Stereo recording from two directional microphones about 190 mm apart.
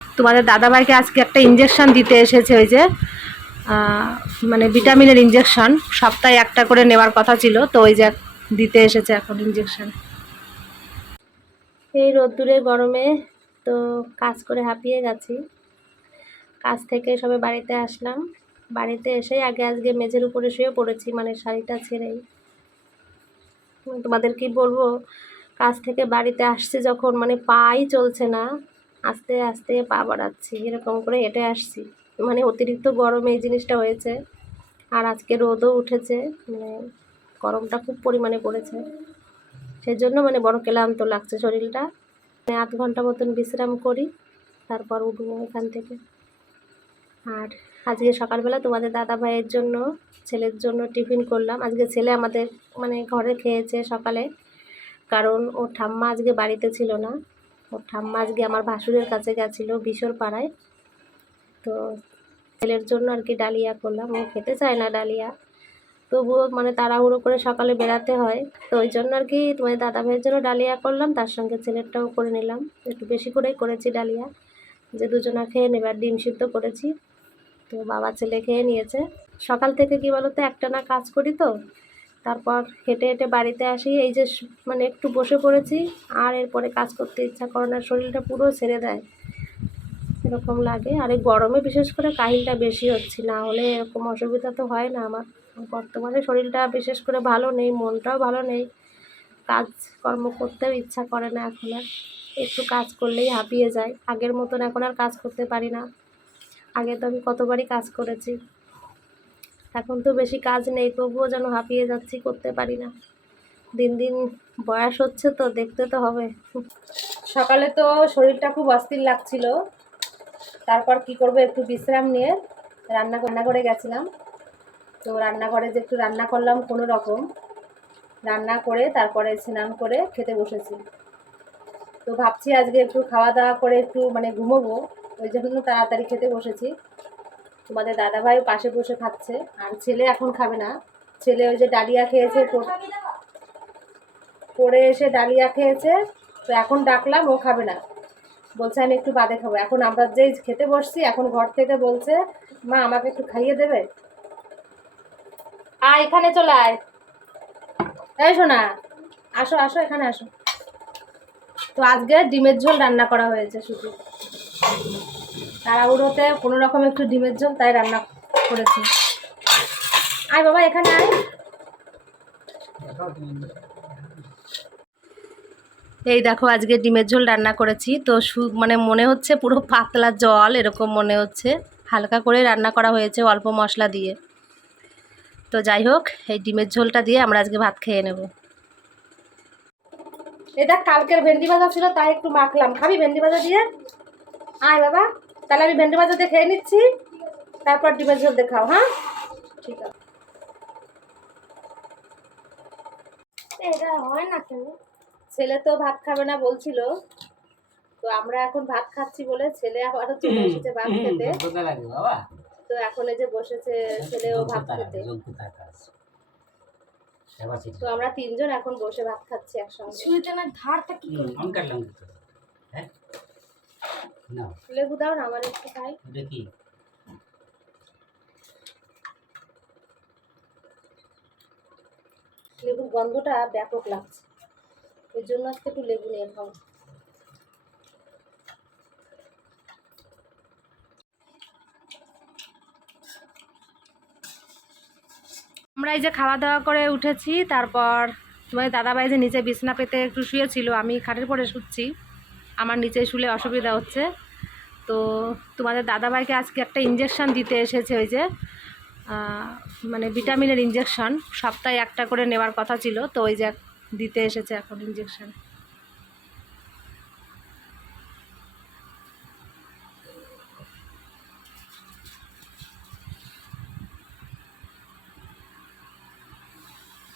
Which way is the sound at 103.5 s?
15° left (ahead or behind).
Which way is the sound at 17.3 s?
15° left (ahead or behind).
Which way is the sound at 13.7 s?
10° right (ahead or behind).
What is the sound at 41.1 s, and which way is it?
A woman's voice, 15° left (ahead or behind).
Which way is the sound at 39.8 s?
15° left (ahead or behind).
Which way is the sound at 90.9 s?
15° left (ahead or behind).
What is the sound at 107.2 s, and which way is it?
Speech, 5° right (ahead or behind).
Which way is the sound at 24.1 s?
15° left (ahead or behind).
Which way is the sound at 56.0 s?
15° left (ahead or behind).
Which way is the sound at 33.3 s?
15° left (ahead or behind).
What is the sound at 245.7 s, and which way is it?
Speech, 5° left (ahead or behind).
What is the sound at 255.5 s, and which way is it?
Speech, 10° left (ahead or behind).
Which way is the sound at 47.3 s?
15° left (ahead or behind).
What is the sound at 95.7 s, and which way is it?
Speech, 10° right (ahead or behind).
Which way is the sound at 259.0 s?
5° left (ahead or behind).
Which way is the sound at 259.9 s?
10° left (ahead or behind).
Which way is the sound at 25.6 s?
15° left (ahead or behind).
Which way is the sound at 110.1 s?
15° left (ahead or behind).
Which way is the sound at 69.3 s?
15° left (ahead or behind).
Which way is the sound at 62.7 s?
15° left (ahead or behind).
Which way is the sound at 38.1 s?
15° left (ahead or behind).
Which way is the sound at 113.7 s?
15° left (ahead or behind).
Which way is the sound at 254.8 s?
10° left (ahead or behind).